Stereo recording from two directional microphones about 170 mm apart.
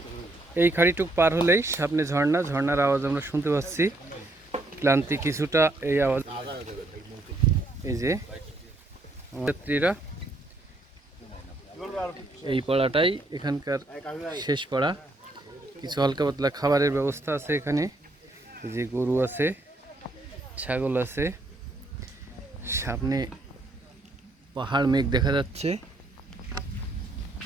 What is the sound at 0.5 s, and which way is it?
Speech, 10° right (ahead or behind).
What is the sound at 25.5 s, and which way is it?
Speech, 40° right (ahead or behind).